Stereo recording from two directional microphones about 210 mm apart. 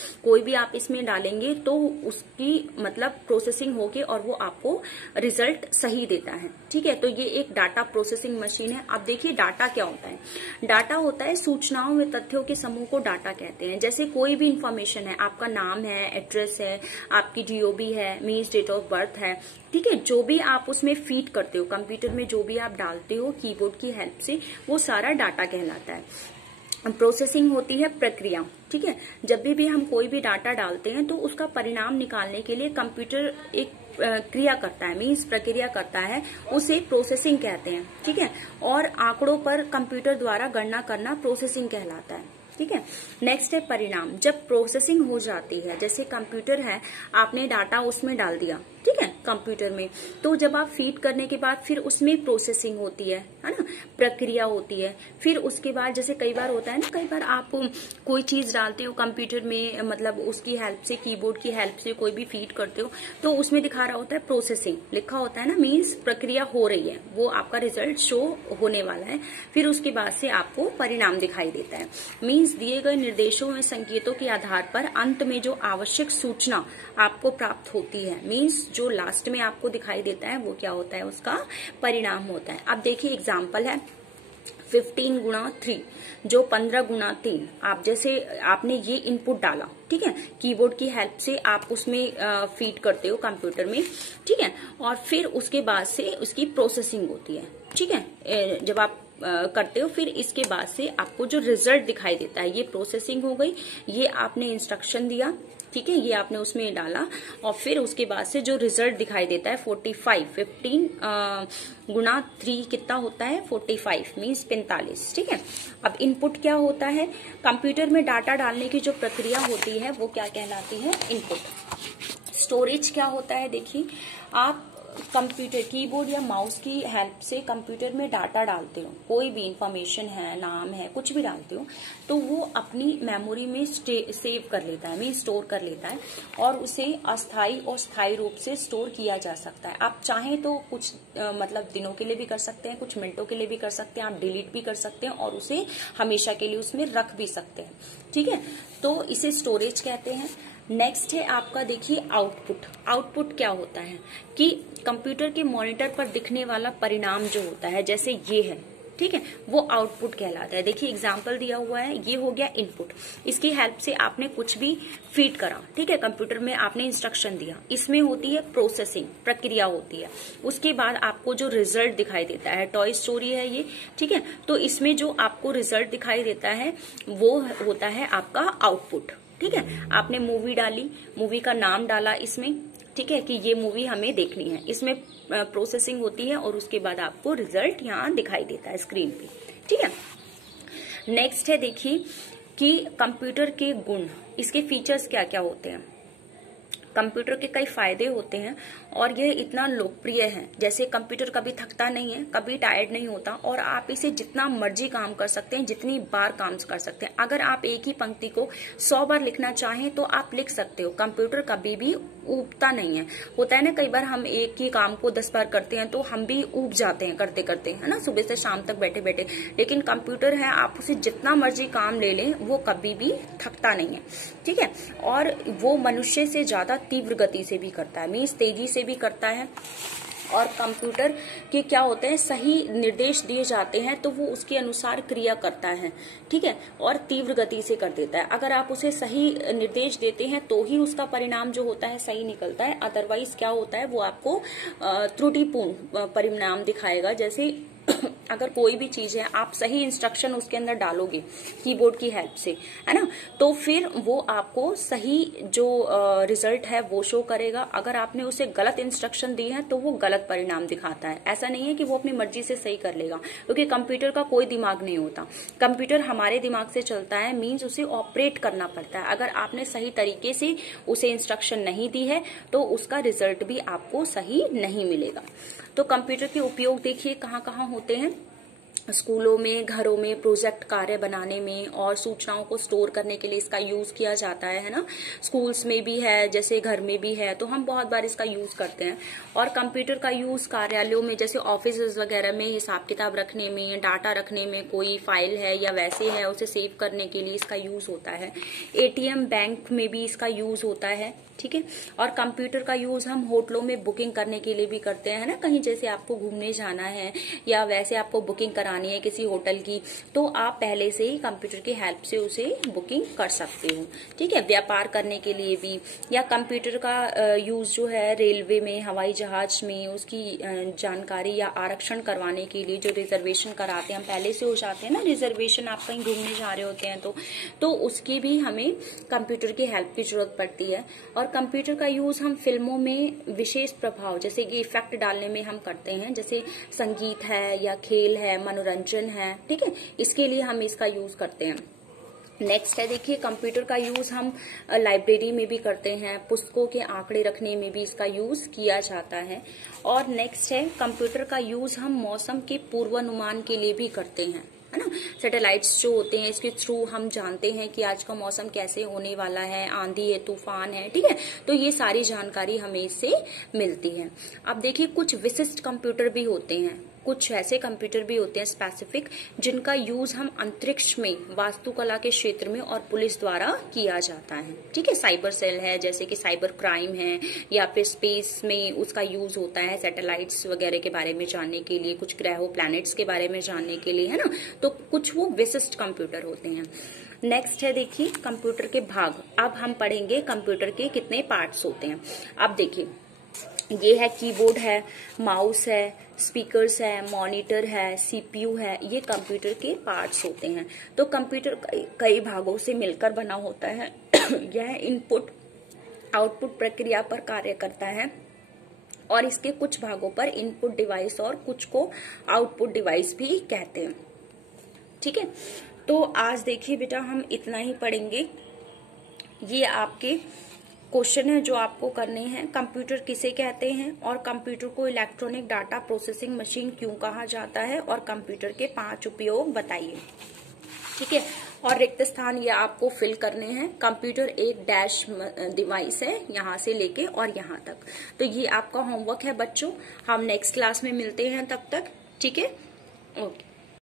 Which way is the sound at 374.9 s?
15° left (ahead or behind).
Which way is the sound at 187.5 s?
5° left (ahead or behind).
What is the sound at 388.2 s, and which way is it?
A woman's voice, 10° left (ahead or behind).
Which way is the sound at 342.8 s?
45° left (ahead or behind).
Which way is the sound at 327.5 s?
20° left (ahead or behind).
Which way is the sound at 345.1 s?
45° left (ahead or behind).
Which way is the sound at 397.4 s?
10° left (ahead or behind).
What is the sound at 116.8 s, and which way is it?
A woman's voice, 10° left (ahead or behind).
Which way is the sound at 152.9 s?
5° left (ahead or behind).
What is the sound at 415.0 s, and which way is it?
A woman's voice, 5° left (ahead or behind).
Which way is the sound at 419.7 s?
Centre (ahead or behind).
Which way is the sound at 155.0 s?
10° left (ahead or behind).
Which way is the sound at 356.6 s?
10° left (ahead or behind).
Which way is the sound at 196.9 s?
10° left (ahead or behind).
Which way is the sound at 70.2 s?
10° left (ahead or behind).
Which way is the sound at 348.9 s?
10° left (ahead or behind).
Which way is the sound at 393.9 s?
5° left (ahead or behind).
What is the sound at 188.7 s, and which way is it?
Speech, 10° right (ahead or behind).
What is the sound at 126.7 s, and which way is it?
A woman's voice, 10° left (ahead or behind).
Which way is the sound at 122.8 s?
10° left (ahead or behind).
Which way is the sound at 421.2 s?
5° left (ahead or behind).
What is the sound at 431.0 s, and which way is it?
A woman's voice, 10° left (ahead or behind).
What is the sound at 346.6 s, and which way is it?
A woman's voice, 15° left (ahead or behind).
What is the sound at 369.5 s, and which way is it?
A woman's voice, 10° left (ahead or behind).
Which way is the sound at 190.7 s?
10° left (ahead or behind).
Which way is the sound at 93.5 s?
5° left (ahead or behind).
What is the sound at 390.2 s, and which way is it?
A woman's voice, 5° left (ahead or behind).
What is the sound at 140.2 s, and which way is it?
A woman's voice, 15° left (ahead or behind).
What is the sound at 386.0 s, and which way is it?
A woman's voice, 10° left (ahead or behind).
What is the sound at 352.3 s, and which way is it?
A woman's voice, 15° left (ahead or behind).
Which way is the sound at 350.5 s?
5° left (ahead or behind).